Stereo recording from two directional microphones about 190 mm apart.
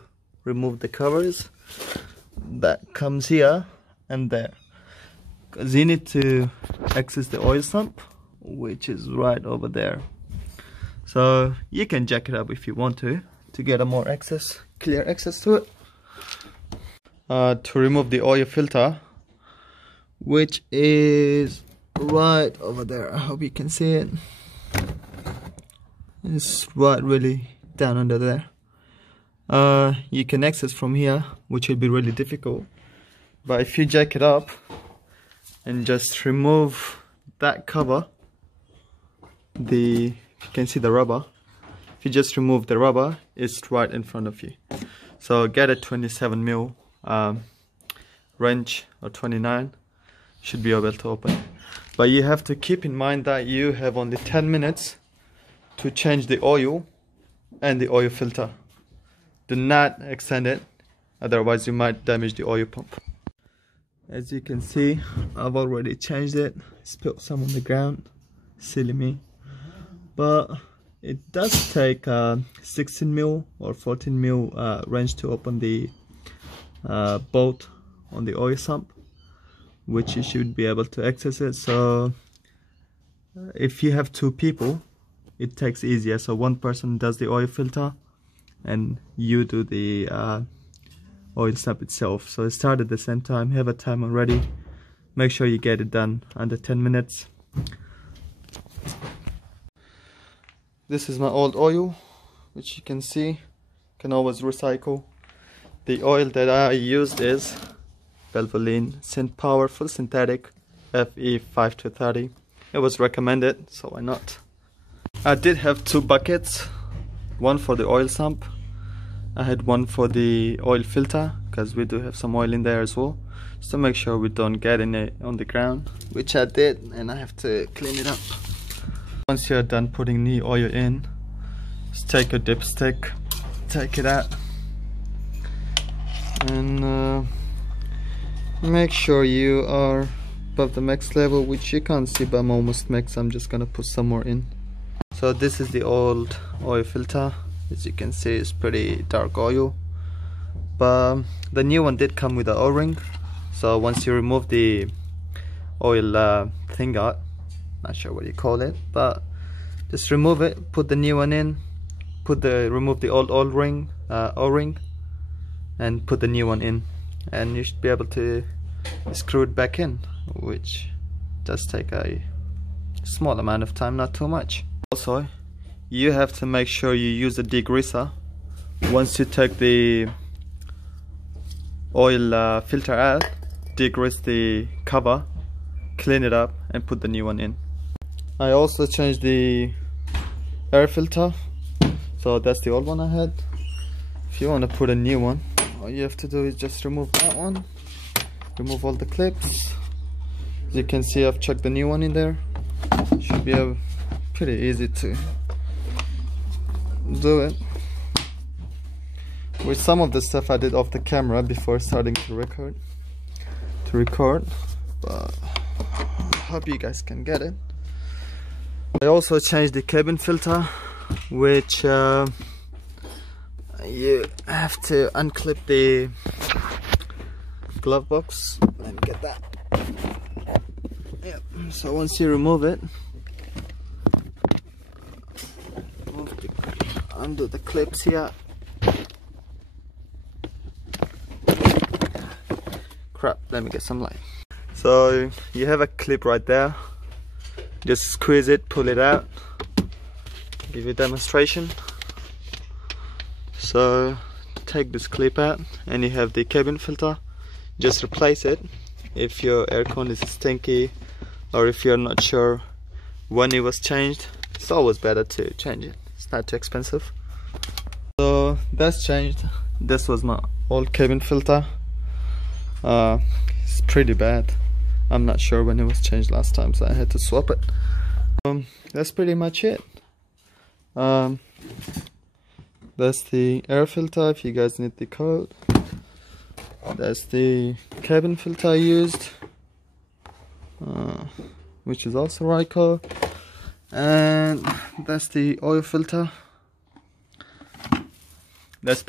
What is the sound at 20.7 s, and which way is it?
Speech, 5° right (ahead or behind).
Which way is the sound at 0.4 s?
10° left (ahead or behind).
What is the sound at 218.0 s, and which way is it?
Music, 15° left (ahead or behind).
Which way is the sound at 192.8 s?
25° left (ahead or behind).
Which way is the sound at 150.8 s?
20° left (ahead or behind).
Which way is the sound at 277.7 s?
20° left (ahead or behind).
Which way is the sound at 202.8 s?
15° left (ahead or behind).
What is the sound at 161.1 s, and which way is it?
Speech, 5° left (ahead or behind).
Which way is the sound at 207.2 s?
10° left (ahead or behind).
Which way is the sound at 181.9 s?
5° left (ahead or behind).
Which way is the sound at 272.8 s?
Centre (ahead or behind).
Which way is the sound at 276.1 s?
Centre (ahead or behind).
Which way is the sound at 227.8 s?
30° left (ahead or behind).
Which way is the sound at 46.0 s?
Centre (ahead or behind).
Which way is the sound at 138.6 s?
Centre (ahead or behind).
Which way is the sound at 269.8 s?
15° left (ahead or behind).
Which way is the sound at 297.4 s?
20° left (ahead or behind).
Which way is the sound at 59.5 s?
5° left (ahead or behind).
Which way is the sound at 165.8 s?
5° left (ahead or behind).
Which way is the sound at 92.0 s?
10° left (ahead or behind).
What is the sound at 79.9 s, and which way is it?
Speech, 15° left (ahead or behind).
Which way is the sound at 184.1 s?
5° left (ahead or behind).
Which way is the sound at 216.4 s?
Centre (ahead or behind).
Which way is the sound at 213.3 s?
10° left (ahead or behind).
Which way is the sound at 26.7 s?
15° right (ahead or behind).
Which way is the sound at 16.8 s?
5° left (ahead or behind).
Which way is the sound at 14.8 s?
15° left (ahead or behind).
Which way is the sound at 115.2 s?
5° left (ahead or behind).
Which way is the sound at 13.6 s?
20° right (ahead or behind).